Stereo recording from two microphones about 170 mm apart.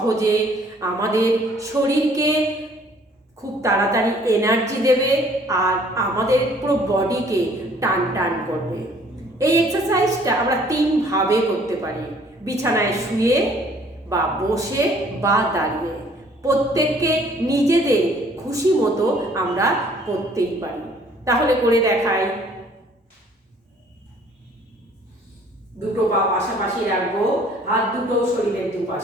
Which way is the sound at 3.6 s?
20° right (ahead or behind).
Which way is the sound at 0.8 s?
20° right (ahead or behind).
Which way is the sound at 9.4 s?
20° right (ahead or behind).